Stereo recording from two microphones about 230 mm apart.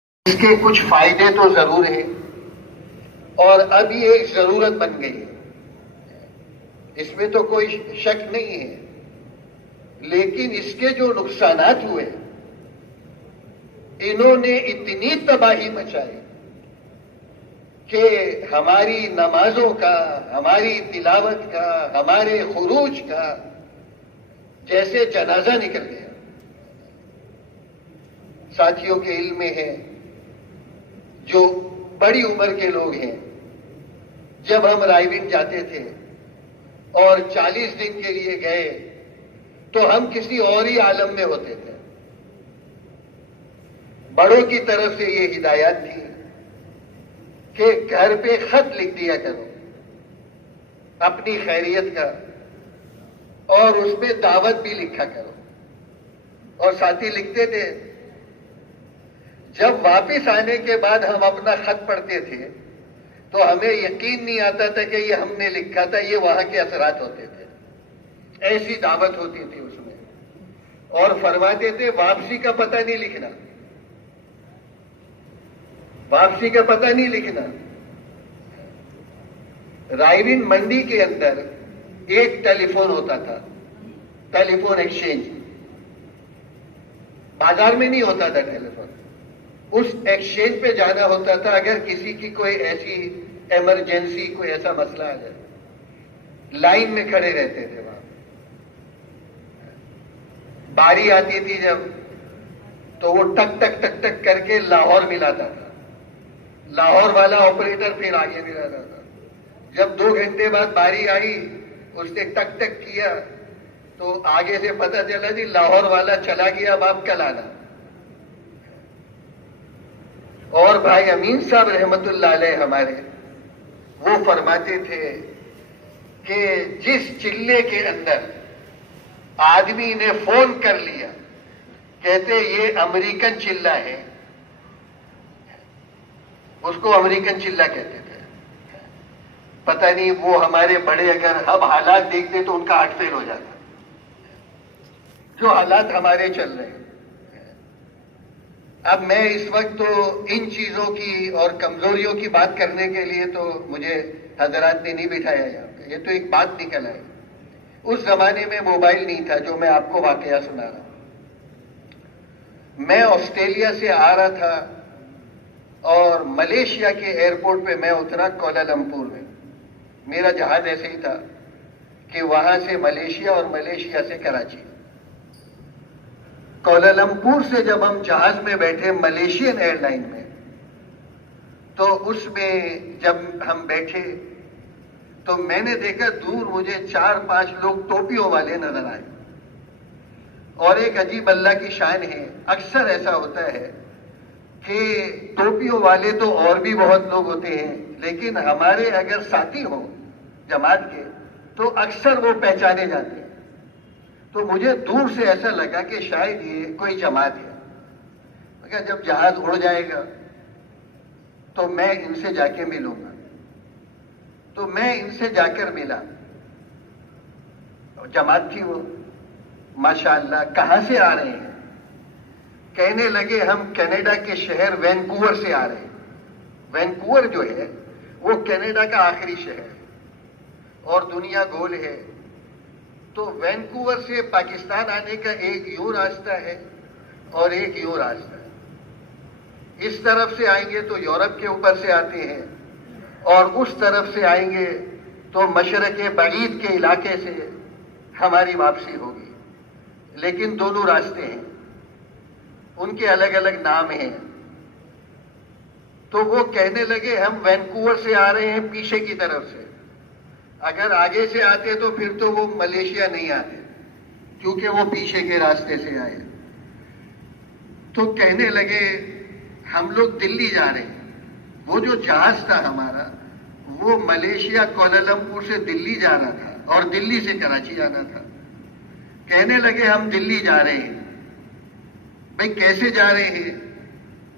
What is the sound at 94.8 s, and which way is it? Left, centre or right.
A man's voice, left.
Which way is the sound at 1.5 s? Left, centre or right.
Left.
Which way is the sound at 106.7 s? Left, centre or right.
Left.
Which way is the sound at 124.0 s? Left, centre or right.
Left.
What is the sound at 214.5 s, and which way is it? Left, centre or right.
A man's voice, left.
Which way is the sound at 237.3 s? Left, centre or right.
Left.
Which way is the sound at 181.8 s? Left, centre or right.
Left.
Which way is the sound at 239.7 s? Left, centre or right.
Left.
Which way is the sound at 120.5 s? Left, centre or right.
Left.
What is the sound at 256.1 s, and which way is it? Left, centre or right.
A man's voice, left.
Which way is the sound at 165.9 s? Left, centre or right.
Left.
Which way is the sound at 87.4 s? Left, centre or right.
Left.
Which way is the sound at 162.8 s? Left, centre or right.
Left.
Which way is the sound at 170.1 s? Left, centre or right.
Left.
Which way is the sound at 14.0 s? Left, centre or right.
Left.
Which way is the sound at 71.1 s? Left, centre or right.
Left.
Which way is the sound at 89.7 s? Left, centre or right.
Left.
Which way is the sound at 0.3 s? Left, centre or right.
Right.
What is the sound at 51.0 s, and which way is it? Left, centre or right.
A man's voice, left.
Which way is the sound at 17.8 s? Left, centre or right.
Left.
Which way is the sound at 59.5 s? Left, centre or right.
Left.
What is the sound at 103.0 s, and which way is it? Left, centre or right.
A man's voice, left.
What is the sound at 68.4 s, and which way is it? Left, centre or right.
A man's voice, left.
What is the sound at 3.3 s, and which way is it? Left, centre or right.
A man's voice, left.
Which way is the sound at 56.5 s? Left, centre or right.
Left.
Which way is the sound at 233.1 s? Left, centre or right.
Left.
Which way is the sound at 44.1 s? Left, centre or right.
Left.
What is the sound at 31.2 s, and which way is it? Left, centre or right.
A man's voice, left.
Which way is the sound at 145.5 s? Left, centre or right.
Left.